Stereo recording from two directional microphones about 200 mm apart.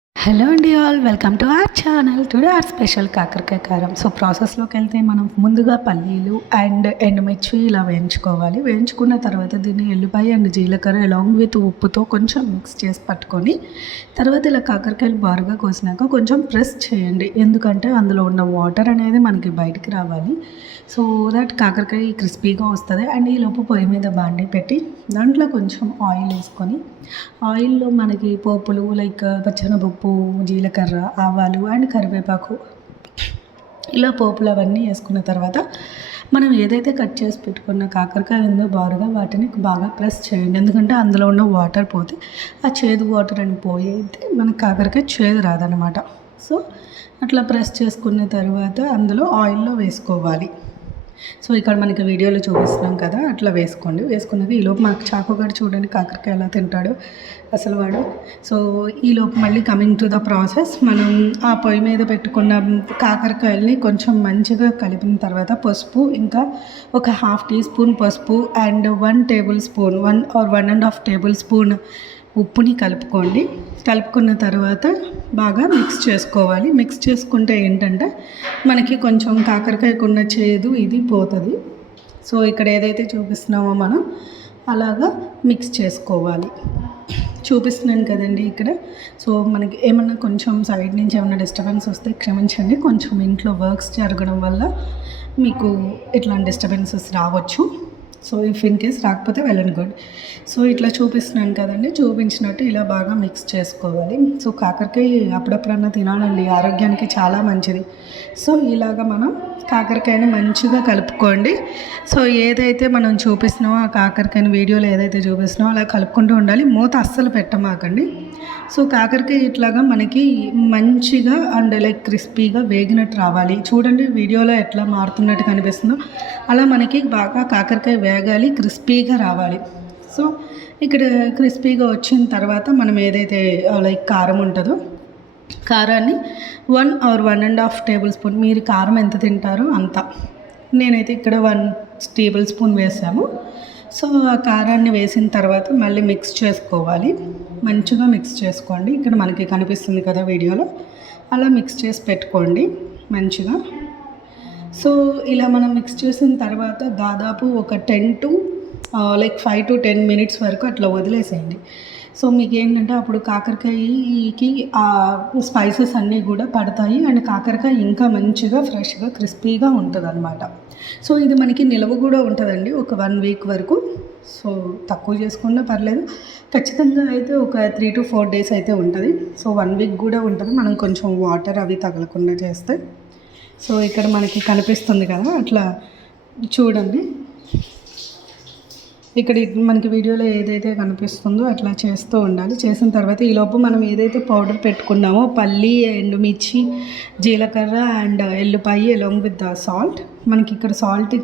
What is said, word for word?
Hello అండి all, welcome to our channel. Today are special కాకరకాయ కారం. సో ప్రాసెస్లోకి వెళ్తే మనం ముందుగా పల్లీలు అండ్ ఎండుమిర్చి ఇలా వేయించుకోవాలి. వేయించుకున్న తర్వాత దీన్ని ఎల్లిపాయ అండ్ జీలకర్ర అలాంగ్ విత్ ఉప్పుతో కొంచెం మిక్స్ చేసి పట్టుకొని తర్వాత ఇలా కాకరకాయలు బారుగా కోసినాక కొంచెం ప్రెస్ చేయండి, ఎందుకంటే అందులో ఉన్న వాటర్ అనేది మనకి బయటికి రావాలి. సో దట్ కాకరకాయ క్రిస్పీగా వస్తుంది. అండ్ ఈ లోపు పొయ్యి మీద బాండి పెట్టి దాంట్లో కొంచెం ఆయిల్ వేసుకొని ఆయిల్లో మనకి పోపులు లైక్ పచ్చనపప్పు, జీలకర్ర, ఆవాలు అండ్ కరివేపాకు ఇలా పోపులు అవన్నీ వేసుకున్న తర్వాత మనం ఏదైతే కట్ చేసి పెట్టుకున్న కాకరకాయ ఉందో బారుగా వాటిని బాగా ప్రెస్ చేయండి, ఎందుకంటే అందులో ఉన్న వాటర్ పోతే ఆ చేదు వాటర్ అని పోయితే మనకి కాకరకాయ చేదు రాదనమాట. సో అట్లా ప్రెస్ చేసుకున్న తర్వాత అందులో ఆయిల్లో వేసుకోవాలి. సో ఇక్కడ మనకి వీడియోలో చూపిస్తున్నాం కదా, అట్లా వేసుకోండి. వేసుకున్నది ఈలోపు మనకు చాకుగాడు చూడండి కాకరకాయ ఎలా తింటాడు అసలు వాడు. సో ఈలోపు మళ్ళీ కమింగ్ టు ద ప్రాసెస్, మనం ఆ పొయ్యి మీద పెట్టుకున్న కాకరకాయల్ని కొంచెం మంచిగా కలిపిన తర్వాత పసుపు, ఇంకా ఒక హాఫ్ టీ స్పూన్ పసుపు and one table spoon one or one and half table spoon ఉప్పుని కలుపుకోండి. కలుపుకున్న తర్వాత బాగా మిక్స్ చేసుకోవాలి. మిక్స్ చేసుకుంటే ఏంటంటే మనకి కొంచెం కాకరకాయకున్న చేదు ఇది పోతుంది. సో ఇక్కడ ఏదైతే చూపిస్తున్నామో మనం అలాగా మిక్స్ చేసుకోవాలి. చూపిస్తున్నాను కదండి ఇక్కడ. సో మనకి ఏమన్నా కొంచెం సైడ్ నుంచి ఏమన్నా డిస్టర్బెన్స్ వస్తే క్షమించండి, కొంచెం ఇంట్లో వర్క్స్ జరగడం వల్ల మీకు ఇట్లాంటి డిస్టర్బెన్సెస్ రావచ్చు. సో ఇఫ్ ఇన్ కేస్ రాకపోతే వెల్ అండ్ గుడ్. సో ఇట్లా చూపిస్తున్నాను కదండి, చూపించినట్టు ఇలా బాగా మిక్స్ చేసుకోవాలి. సో కాకరకాయ అప్పుడప్పుడన్నా తినాలండి, ఆరోగ్యానికి చాలా మంచిది. సో ఇలాగ మనం కాకరకాయని మంచిగా కలుపుకోండి. సో ఏదైతే మనం చూపిస్తున్నామో ఆ కాకరకాయని వీడియోలో ఏదైతే చూపిస్తున్నామో అలా కలుపుకుంటూ ఉండాలి. మూత అస్సలు పెట్టమాకండి. సో కాకరకాయ ఇట్లాగా మనకి మంచిగా అండ్ లైక్ క్రిస్పీగా వేగినట్టు రావాలి. చూడండి వీడియోలో ఎట్లా మారుతున్నట్టు కనిపిస్తుందో అలా మనకి బాగా కాకరకాయ వేగాలి, క్రిస్పీగా రావాలి. సో ఇక్కడ క్రిస్పీగా వచ్చిన తర్వాత మనం ఏదైతే లైక్ కారం ఉంటుందో కారాన్ని one or one and half table spoon, మీరు కారం ఎంత తింటారో అంత, నేనైతే ఇక్కడ వన్ టేబుల్ స్పూన్ వేసాము. సో ఆ కారాన్ని వేసిన తర్వాత మళ్ళీ మిక్స్ చేసుకోవాలి. మంచిగా మిక్స్ చేసుకోండి. ఇక్కడ మనకి కనిపిస్తుంది కదా వీడియోలో, అలా మిక్స్ చేసి పెట్టుకోండి మంచిగా. సో ఇలా మనం మిక్స్ చేసిన తర్వాత దాదాపు ఒక ten to like five to ten minutes వరకు అట్లా వదిలేసేయండి. సో మీకు ఏంటంటే అప్పుడు కాకరకాయకి ఆ స్పైసెస్ అన్నీ కూడా పడతాయి అండ్ కాకరకాయ ఇంకా మంచిగా ఫ్రెష్గా క్రిస్పీగా ఉంటుంది అనమాట. సో ఇది మనకి నిలవ కూడా ఉంటుందండి ఒక వన్ వీక్ వరకు. సో తక్కువ చేసుకున్నా పర్లేదు, ఖచ్చితంగా అయితే ఒక త్రీ టు ఫోర్ డేస్ అయితే ఉంటుంది. సో వన్ వీక్ కూడా ఉంటుంది మనం కొంచెం వాటర్ అవి తగలకుండా చేస్తే. సో ఇక్కడ మనకి కనిపిస్తుంది కదా, అట్లా చూడండి. ఇక్కడ మనకి వీడియోలో ఏదైతే కనిపిస్తుందో అట్లా చేస్తూ ఉండాలి. చేసిన తర్వాత ఈలోపు మనం ఏదైతే పౌడర్ పెట్టుకున్నామో పల్లి, ఎండుమిర్చి, జీలకర్ర అండ్ ఎల్లిపాయ అలాంగ్ విత్ ద సాల్ట్, మనకి ఇక్కడ సాల్ట్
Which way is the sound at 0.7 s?
55° right (ahead or behind).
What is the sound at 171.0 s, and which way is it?
A woman's voice, 25° right (ahead or behind).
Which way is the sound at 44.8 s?
40° right (ahead or behind).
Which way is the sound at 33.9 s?
40° right (ahead or behind).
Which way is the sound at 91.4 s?
5° right (ahead or behind).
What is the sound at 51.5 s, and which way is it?
A woman's voice, 35° right (ahead or behind).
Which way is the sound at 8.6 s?
35° right (ahead or behind).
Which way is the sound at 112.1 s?
45° right (ahead or behind).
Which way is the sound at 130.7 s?
35° right (ahead or behind).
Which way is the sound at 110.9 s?
45° right (ahead or behind).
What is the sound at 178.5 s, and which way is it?
A woman's voice, 25° right (ahead or behind).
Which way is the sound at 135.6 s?
40° right (ahead or behind).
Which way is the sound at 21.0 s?
35° right (ahead or behind).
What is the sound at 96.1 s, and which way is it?
A woman's voice, 30° right (ahead or behind).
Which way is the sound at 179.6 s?
15° right (ahead or behind).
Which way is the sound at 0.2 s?
40° right (ahead or behind).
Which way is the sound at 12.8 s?
40° right (ahead or behind).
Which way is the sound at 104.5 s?
30° right (ahead or behind).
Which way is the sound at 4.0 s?
40° right (ahead or behind).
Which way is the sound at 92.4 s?
25° right (ahead or behind).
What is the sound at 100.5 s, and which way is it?
A woman's voice, 35° right (ahead or behind).